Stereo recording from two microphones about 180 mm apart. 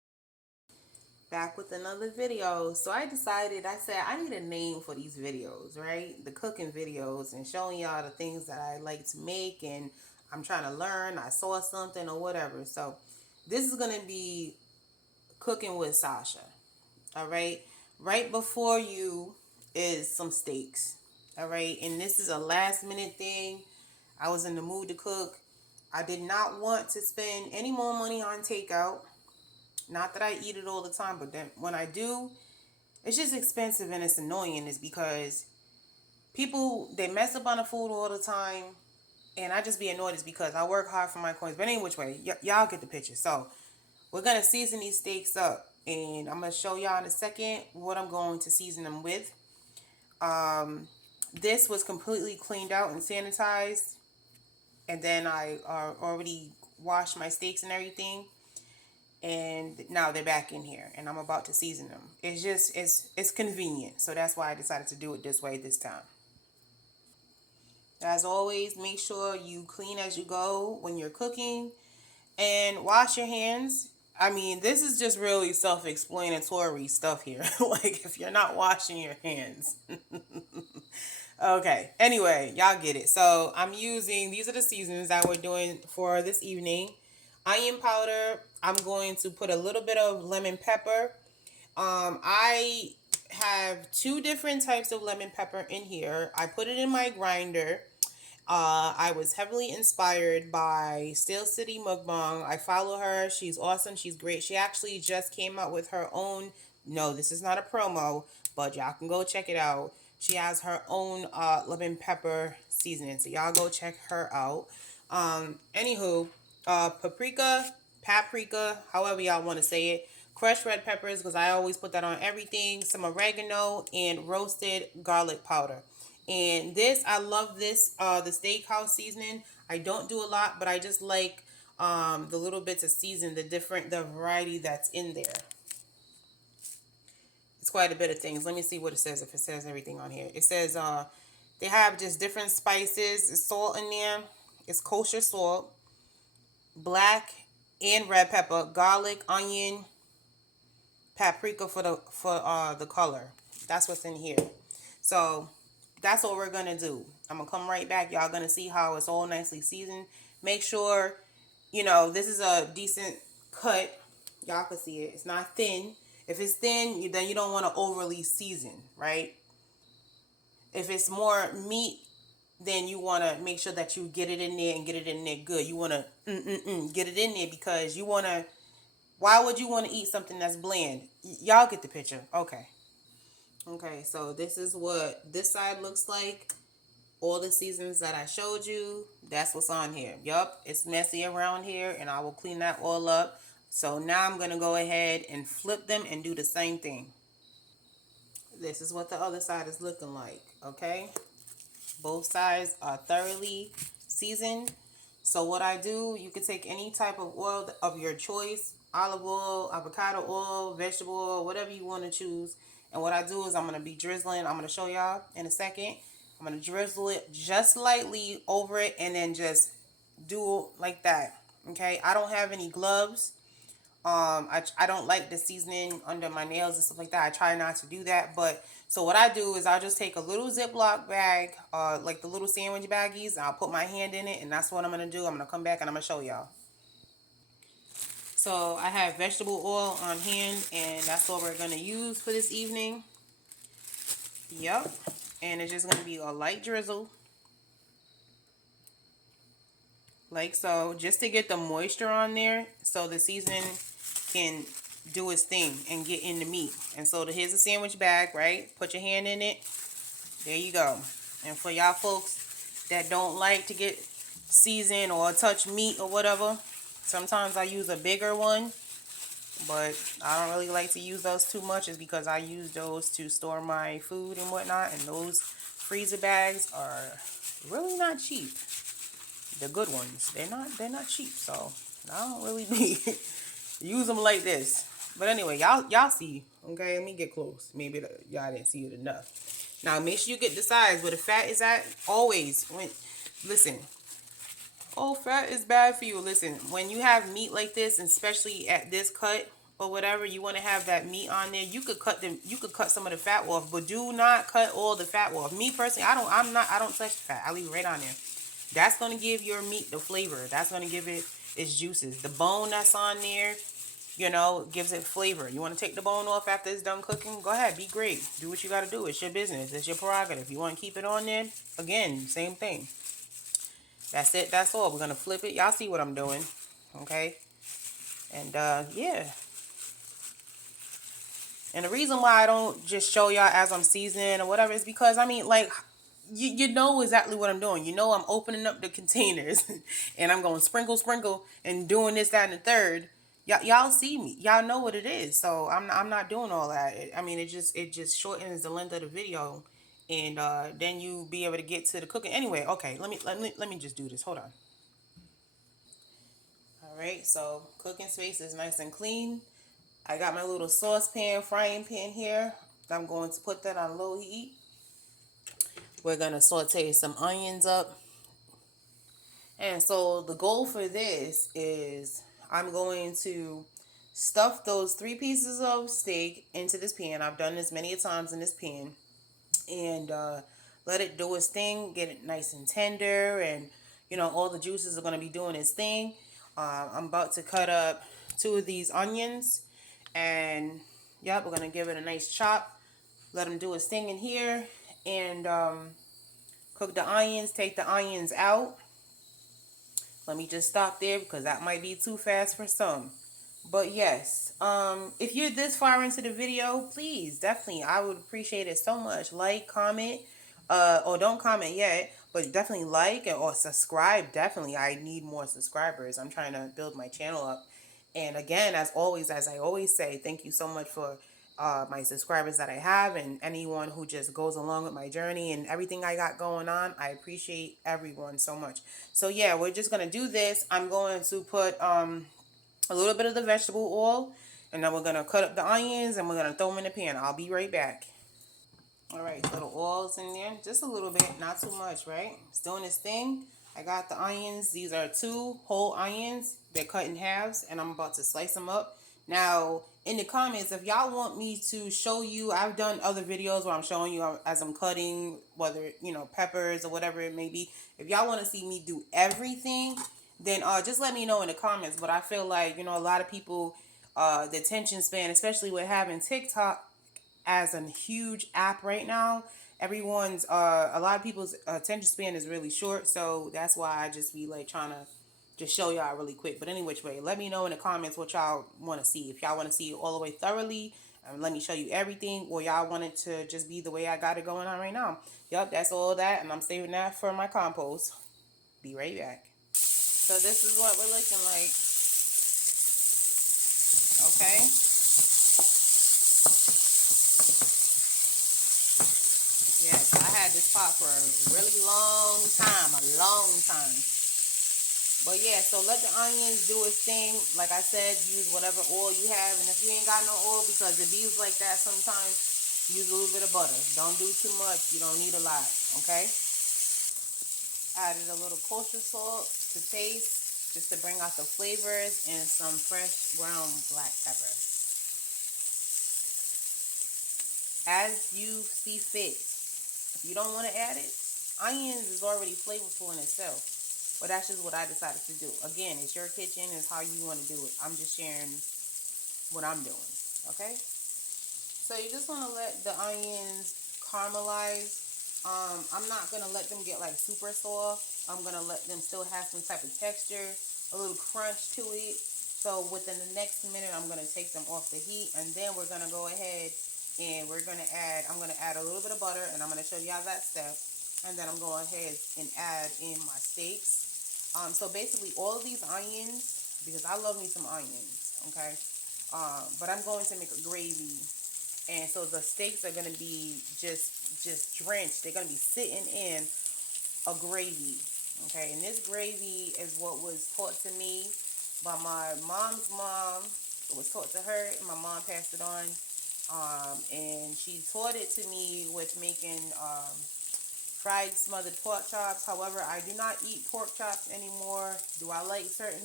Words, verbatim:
Back with another video. So I decided, I said, I need a name for these videos, right? The cooking videos and showing y'all the things that I like to make and I'm trying to learn. I saw something or whatever. So this is going to be cooking with Sasha. All right. Right before you is some steaks. All right. And this is a last minute thing. I was in the mood to cook. I did not want to spend any more money on takeout. Not that I eat it all the time, but then when I do, it's just expensive and it's annoying. It's because people, they mess up on the food all the time. And I just be annoyed. It's because I work hard for my coins. But anyway, which way, y y'all get the picture. So we're going to season these steaks up. And I'm going to show y'all in a second what I'm going to season them with. Um, this was completely cleaned out and sanitized. And then I uh, already washed my steaks and everything. And now they're back in here and I'm about to season them. It's just, it's, it's convenient. So that's why I decided to do it this way this time. As always, make sure you clean as you go when you're cooking and wash your hands. I mean, this is just really self-explanatory stuff here. Like if you're not washing your hands. Okay. Anyway, y'all get it. So I'm using, these are the seasonings that we're doing for this evening. Onion powder. I'm going to put a little bit of lemon pepper. Um, I have two different types of lemon pepper in here. I put it in my grinder. Uh, I was heavily inspired by Steel City Mukbang. I follow her. She's awesome. She's great. She actually just came out with her own, no, this is not a promo, but y'all can go check it out. She has her own uh, lemon pepper seasoning. So y'all go check her out. Um, anywho, uh, paprika, paprika, however y'all want to say it. Crushed red peppers, because I always put that on everything. Some oregano and roasted garlic powder. And this, I love this, uh, the steakhouse seasoning. I don't do a lot, but I just like um, the little bits of season, the different, the variety that's in there. It's quite a bit of things. Let me see what it says, if it says everything on here. It says uh, they have just different spices. There's salt in there. It's kosher salt, black and red pepper, garlic, onion, paprika for the for uh the color. That's what's in here. So that's what we're gonna do. I'm gonna come right back. Y'all gonna see how it's all nicely seasoned. Make sure, you know, this is a decent cut. Y'all can see it. It's not thin. If it's thin, you, then you don't want to overly season, right? If it's more meat, then you want to make sure that you get it in there and get it in there good. You want to mm-mm-mm, get it in there because you want to, why would you want to eat something that's bland? Y- y'all get the picture. Okay. Okay, so this is what this side looks like. All the seasons that I showed you, that's what's on here. Yup, it's messy around here, and I will clean that all up. So now I'm going to go ahead and flip them and do the same thing. This is what the other side is looking like, okay? Both sides are thoroughly seasoned. So what I do, you can take any type of oil of your choice, olive oil, avocado oil, vegetable oil, whatever you want to choose. And what I do is I'm going to be drizzling. I'm going to show y'all in a second. I'm going to drizzle it just lightly over it and then just do like that. Okay. I don't have any gloves. Um, I, I don't like the seasoning under my nails and stuff like that. I try not to do that. But so what I do is I'll just take a little Ziploc bag, uh, like the little sandwich baggies. And I'll put my hand in it. And that's what I'm going to do. I'm going to come back and I'm going to show y'all. So I have vegetable oil on hand. And that's what we're going to use for this evening. Yep. And it's just going to be a light drizzle. Like so. Just to get the moisture on there. So the seasoning can do its thing and get in the meat. And so here's a sandwich bag, right? Put your hand in it. There you go. And for y'all folks that don't like to get seasoned or touch meat or whatever. Sometimes I use a bigger one. But I don't really like to use those too much. It's because I use those to store my food and whatnot. And those freezer bags are really not cheap. The good ones. They're not they're not cheap. So I don't really be use them like this. But anyway, y'all y'all see. Okay, let me get close. Maybe y'all didn't see it enough. Now make sure you get the size where the fat is at. Always. When listen. Oh, fat is bad for you. Listen, when you have meat like this, and especially at this cut or whatever, you want to have that meat on there. You could cut them. You could cut some of the fat off, but do not cut all the fat off. Me personally, I don't. I'm not. I don't touch the fat. I leave it right on there. That's gonna give your meat the flavor. That's gonna give it its juices. The bone that's on there you know, gives it flavor. You want to take the bone off after it's done cooking? Go ahead, be great. Do what you got to do. It's your business. It's your prerogative. You want to keep it on there? Again, same thing. That's it. That's all. We're going to flip it. Y'all see what I'm doing. Okay? And, uh, yeah. And the reason why I don't just show y'all as I'm seasoning or whatever is because, I mean, like, you, you know exactly what I'm doing. You know I'm opening up the containers and I'm going sprinkle, sprinkle and doing this, that, and the third. Y'all see me. Y'all know what it is. So I'm not, I'm not doing all that. I mean, it just it just shortens the length of the video, and uh, then you be able to get to the cooking. Anyway, okay. Let me let me let me just do this. Hold on. All right. So cooking space is nice and clean. I got my little saucepan, frying pan here. I'm going to put that on low heat. We're gonna saute some onions up, and so the goal for this is, I'm going to stuff those three pieces of steak into this pan. I've done this many times in this pan. And uh, let it do its thing. Get it nice and tender. And, you know, all the juices are going to be doing its thing. Uh, I'm about to cut up two of these onions. And, yeah, we're going to give it a nice chop. Let them do its thing in here. And um, cook the onions. Take the onions out. Let me just stop there because that might be too fast for some. But yes, um, if you're this far into the video, please, definitely, I would appreciate it so much. Like, comment, uh, or don't comment yet, but definitely like or subscribe. Definitely, I need more subscribers. I'm trying to build my channel up. And again, as always, as I always say, thank you so much for uh, my subscribers that I have and anyone who just goes along with my journey and everything I got going on. I appreciate everyone so much. So yeah, we're just going to do this. I'm going to put um, a little bit of the vegetable oil, and then we're going to cut up the onions and we're going to throw them in the pan. I'll be right back. All right, so the oil's in there. Just a little bit, not too much, right? It's doing its thing. I got the onions. These are two whole onions. They're cut in halves, and I'm about to slice them up. Now, in the comments, if y'all want me to show you, I've done other videos where I'm showing you as I'm cutting, whether, you know, peppers or whatever it may be. If y'all want to see me do everything, then uh, just let me know in the comments. But I feel like, you know, a lot of people, uh, the attention span, especially with having TikTok as a huge app right now, everyone's, uh, a lot of people's attention span is really short. So that's why I just be like trying to just show y'all really quick. But any which way, let me know in the comments what y'all want to see. If y'all want to see it all the way thoroughly, um, let me show you everything, or y'all want it to just be the way I got it going on right now. Yep, that's all that, and I'm saving that for my compost. Be right back. So this is what we're looking like. Okay. Yes, I had this pot for a really long time, a long time. But yeah, so let the onions do its thing. Like I said, use whatever oil you have. And if you ain't got no oil, because it be like that sometimes, use a little bit of butter. Don't do too much. You don't need a lot, okay? Added a little kosher salt to taste, just to bring out the flavors, and some fresh ground black pepper. As you see fit. If you don't want to add it, onions is already flavorful in itself. But that's just what I decided to do. Again, it's your kitchen. It's how you want to do it. I'm just sharing what I'm doing. Okay? So you just want to let the onions caramelize. Um, I'm not going to let them get like super soft. I'm going to let them still have some type of texture. A little crunch to it. So within the next minute, I'm going to take them off the heat. And then we're going to go ahead and we're going to add, I'm going to add a little bit of butter. And I'm going to show y'all that step. And then I'm going ahead and add in my steaks. Um, so basically all of these onions, because I love me some onions, okay? Um, but I'm going to make a gravy. And so the steaks are going to be just, just drenched. They're going to be sitting in a gravy, okay? And this gravy is what was taught to me by my mom's mom. It was taught to her, and my mom passed it on. Um, and she taught it to me with making... Um, fried smothered pork chops. However, I do not eat pork chops anymore. Do I like certain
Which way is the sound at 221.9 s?
5° right (ahead or behind).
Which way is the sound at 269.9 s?
20° right (ahead or behind).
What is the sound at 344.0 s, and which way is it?
Speech, 5° right (ahead or behind).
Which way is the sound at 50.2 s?
10° right (ahead or behind).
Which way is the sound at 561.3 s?
20° right (ahead or behind).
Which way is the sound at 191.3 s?
10° right (ahead or behind).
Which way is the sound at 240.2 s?
40° right (ahead or behind).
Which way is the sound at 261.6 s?
30° right (ahead or behind).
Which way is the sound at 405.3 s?
10° right (ahead or behind).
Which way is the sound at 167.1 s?
5° left (ahead or behind).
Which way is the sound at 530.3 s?
10° right (ahead or behind).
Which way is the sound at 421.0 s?
15° right (ahead or behind).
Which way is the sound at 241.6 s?
5° left (ahead or behind).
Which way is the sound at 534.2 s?
5° right (ahead or behind).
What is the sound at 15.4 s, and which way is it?
A woman's voice, 10° right (ahead or behind).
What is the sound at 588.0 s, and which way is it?
Speech, 15° right (ahead or behind).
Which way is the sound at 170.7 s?
5° right (ahead or behind).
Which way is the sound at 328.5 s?
5° left (ahead or behind).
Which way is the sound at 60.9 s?
15° right (ahead or behind).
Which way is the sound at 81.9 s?
Centre (ahead or behind).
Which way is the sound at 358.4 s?
25° right (ahead or behind).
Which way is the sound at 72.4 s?
Centre (ahead or behind).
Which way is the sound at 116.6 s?
Centre (ahead or behind).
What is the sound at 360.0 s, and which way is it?
A woman's voice, 15° right (ahead or behind).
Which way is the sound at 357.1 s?
20° right (ahead or behind).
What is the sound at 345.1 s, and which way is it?
A woman's voice, 55° right (ahead or behind).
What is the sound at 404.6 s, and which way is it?
A woman's voice, 15° right (ahead or behind).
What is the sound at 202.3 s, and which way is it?
A woman's voice, 5° right (ahead or behind).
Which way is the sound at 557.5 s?
20° right (ahead or behind).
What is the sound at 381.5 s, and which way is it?
A woman's voice, 15° right (ahead or behind).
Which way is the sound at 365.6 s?
5° right (ahead or behind).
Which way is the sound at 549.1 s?
5° right (ahead or behind).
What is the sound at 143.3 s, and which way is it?
Speech, centre (ahead or behind).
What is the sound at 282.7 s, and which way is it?
Speech, 10° left (ahead or behind).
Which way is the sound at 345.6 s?
5° right (ahead or behind).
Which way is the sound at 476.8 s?
5° right (ahead or behind).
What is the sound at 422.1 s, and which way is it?
Speech, 10° right (ahead or behind).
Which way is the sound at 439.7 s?
10° right (ahead or behind).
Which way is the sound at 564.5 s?
15° right (ahead or behind).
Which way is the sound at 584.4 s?
10° right (ahead or behind).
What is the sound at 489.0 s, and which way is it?
Speech, 10° right (ahead or behind).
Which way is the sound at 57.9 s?
15° left (ahead or behind).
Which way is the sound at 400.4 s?
10° right (ahead or behind).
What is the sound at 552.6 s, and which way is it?
Speech, 15° right (ahead or behind).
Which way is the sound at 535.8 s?
5° right (ahead or behind).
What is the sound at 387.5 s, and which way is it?
Speech, centre (ahead or behind).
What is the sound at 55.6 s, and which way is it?
Speech, 5° right (ahead or behind).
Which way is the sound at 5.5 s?
10° right (ahead or behind).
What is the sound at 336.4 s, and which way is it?
Speech, centre (ahead or behind).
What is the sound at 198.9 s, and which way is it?
A woman's voice, 10° right (ahead or behind).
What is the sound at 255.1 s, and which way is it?
Speech, 5° left (ahead or behind).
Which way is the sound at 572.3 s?
10° right (ahead or behind).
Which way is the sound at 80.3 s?
5° right (ahead or behind).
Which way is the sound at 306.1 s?
Centre (ahead or behind).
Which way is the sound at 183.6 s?
5° right (ahead or behind).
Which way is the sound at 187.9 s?
20° right (ahead or behind).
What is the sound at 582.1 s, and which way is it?
Frying, 20° right (ahead or behind).